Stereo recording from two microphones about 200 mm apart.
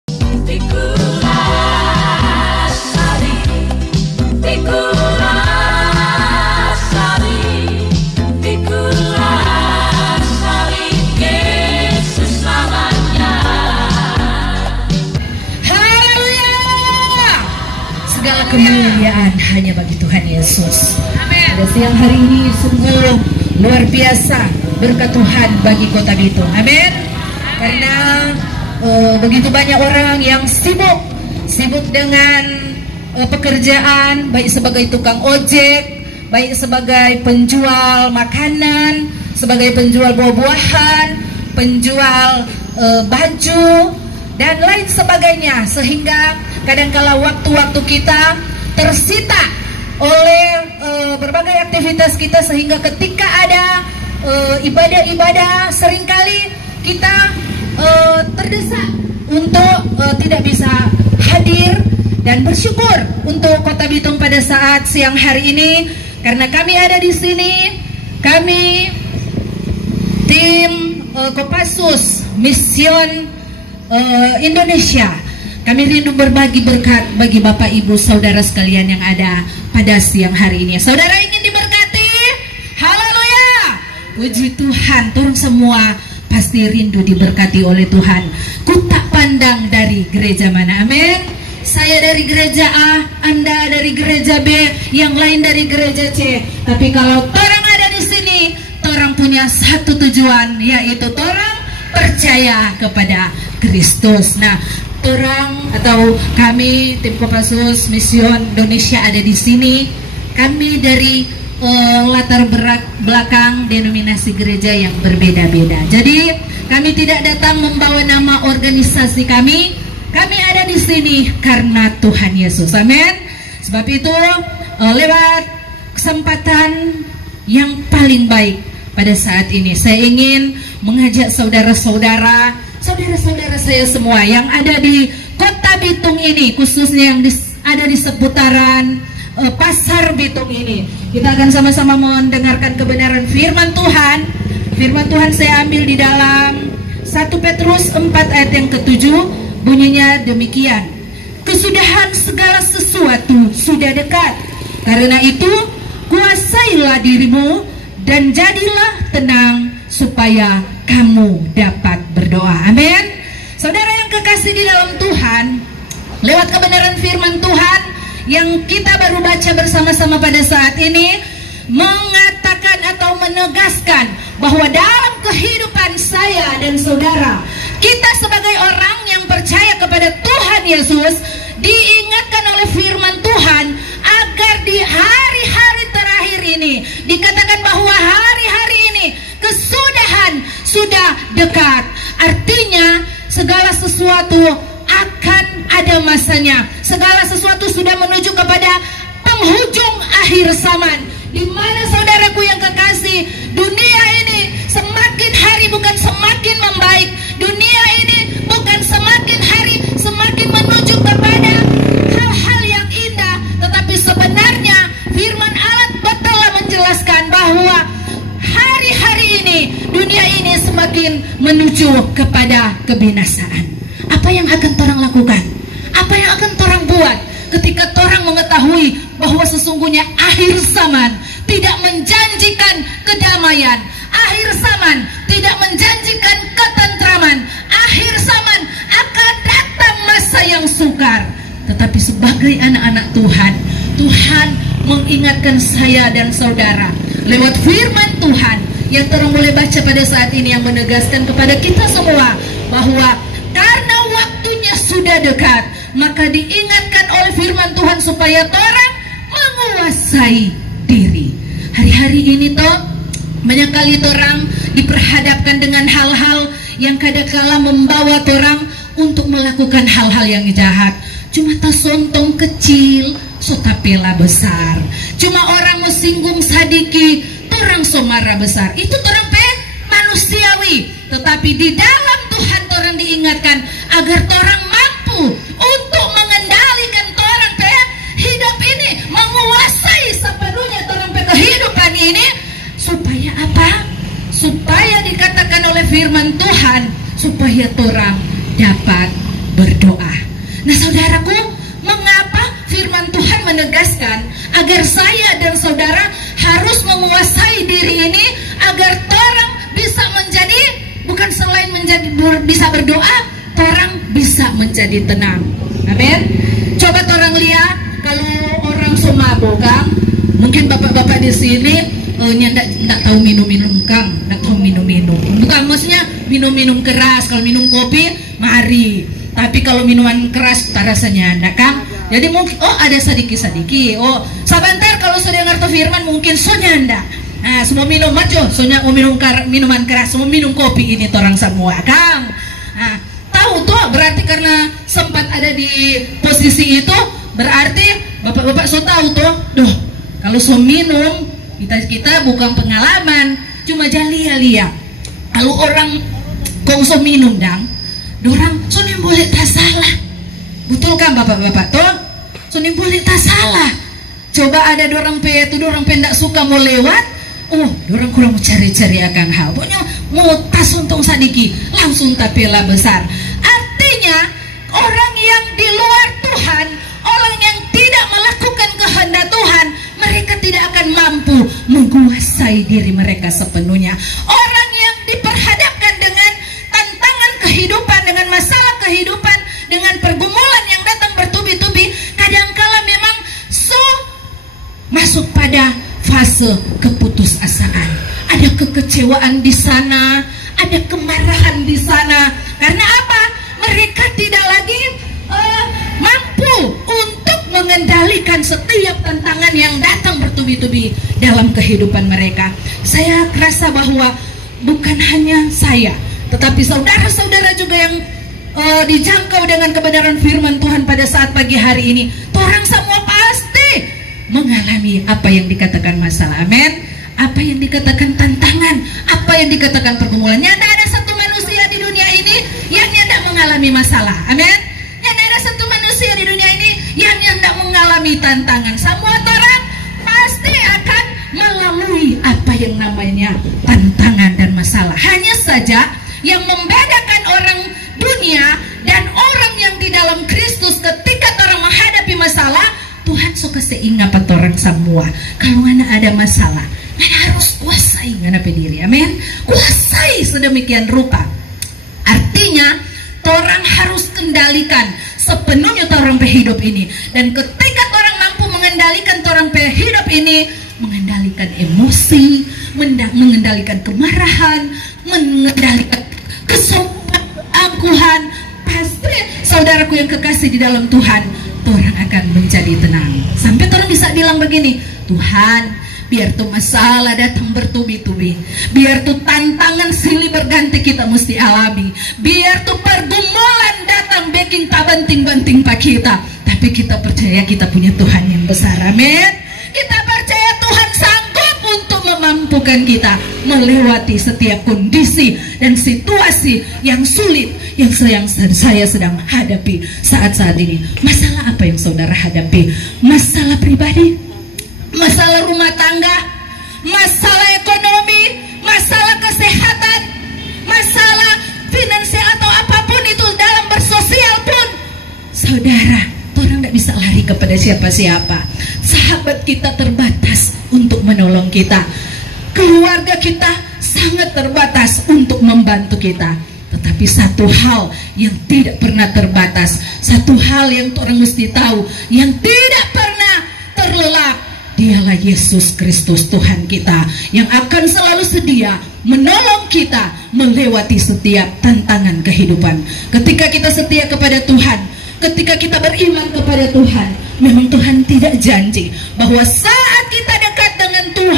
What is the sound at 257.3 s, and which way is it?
A man's voice, 55° right (ahead or behind).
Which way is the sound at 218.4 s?
55° right (ahead or behind).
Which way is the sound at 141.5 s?
50° right (ahead or behind).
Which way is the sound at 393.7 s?
55° right (ahead or behind).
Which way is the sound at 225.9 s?
55° right (ahead or behind).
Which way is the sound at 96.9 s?
55° right (ahead or behind).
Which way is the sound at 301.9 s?
55° right (ahead or behind).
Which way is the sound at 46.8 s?
55° right (ahead or behind).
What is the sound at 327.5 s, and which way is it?
Music, 55° right (ahead or behind).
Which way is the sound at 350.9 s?
55° right (ahead or behind).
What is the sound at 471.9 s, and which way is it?
A woman's voice, 55° right (ahead or behind).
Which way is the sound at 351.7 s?
55° right (ahead or behind).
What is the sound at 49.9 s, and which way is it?
A woman's voice, 55° right (ahead or behind).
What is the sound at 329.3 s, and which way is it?
A woman's voice, 55° right (ahead or behind).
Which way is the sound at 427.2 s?
55° right (ahead or behind).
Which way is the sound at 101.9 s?
55° right (ahead or behind).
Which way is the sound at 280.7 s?
55° right (ahead or behind).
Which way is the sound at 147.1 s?
55° right (ahead or behind).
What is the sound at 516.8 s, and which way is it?
Music, 55° right (ahead or behind).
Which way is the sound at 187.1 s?
55° right (ahead or behind).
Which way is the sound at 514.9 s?
55° right (ahead or behind).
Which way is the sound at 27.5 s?
55° right (ahead or behind).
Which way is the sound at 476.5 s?
55° right (ahead or behind).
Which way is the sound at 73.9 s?
50° right (ahead or behind).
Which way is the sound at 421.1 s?
55° right (ahead or behind).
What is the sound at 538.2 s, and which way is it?
Speech, 55° right (ahead or behind).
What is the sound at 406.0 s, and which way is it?
Speech, 55° right (ahead or behind).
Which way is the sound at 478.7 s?
55° right (ahead or behind).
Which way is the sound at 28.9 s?
55° right (ahead or behind).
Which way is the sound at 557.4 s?
55° right (ahead or behind).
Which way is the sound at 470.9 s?
55° right (ahead or behind).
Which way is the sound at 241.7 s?
55° right (ahead or behind).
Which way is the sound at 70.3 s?
55° right (ahead or behind).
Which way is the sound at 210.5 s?
55° right (ahead or behind).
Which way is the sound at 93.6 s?
55° right (ahead or behind).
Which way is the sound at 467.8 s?
55° right (ahead or behind).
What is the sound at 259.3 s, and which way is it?
Music, 55° right (ahead or behind).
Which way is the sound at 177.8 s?
55° right (ahead or behind).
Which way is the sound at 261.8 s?
55° right (ahead or behind).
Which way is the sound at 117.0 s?
55° right (ahead or behind).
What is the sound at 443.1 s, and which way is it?
A woman's voice, 55° right (ahead or behind).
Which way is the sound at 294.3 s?
55° right (ahead or behind).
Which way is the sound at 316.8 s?
50° right (ahead or behind).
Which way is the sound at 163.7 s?
55° right (ahead or behind).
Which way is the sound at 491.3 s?
55° right (ahead or behind).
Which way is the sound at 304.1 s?
55° right (ahead or behind).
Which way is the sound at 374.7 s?
55° right (ahead or behind).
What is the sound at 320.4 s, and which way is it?
A woman's voice, 55° right (ahead or behind).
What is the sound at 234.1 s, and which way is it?
Music, 55° right (ahead or behind).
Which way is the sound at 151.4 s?
55° right (ahead or behind).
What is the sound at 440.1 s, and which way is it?
Music, 55° right (ahead or behind).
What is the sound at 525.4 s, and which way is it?
A man's voice, 55° right (ahead or behind).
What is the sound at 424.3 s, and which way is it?
A woman's voice, 55° right (ahead or behind).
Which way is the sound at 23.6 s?
55° right (ahead or behind).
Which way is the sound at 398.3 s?
55° right (ahead or behind).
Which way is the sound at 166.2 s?
55° right (ahead or behind).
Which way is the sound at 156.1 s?
55° right (ahead or behind).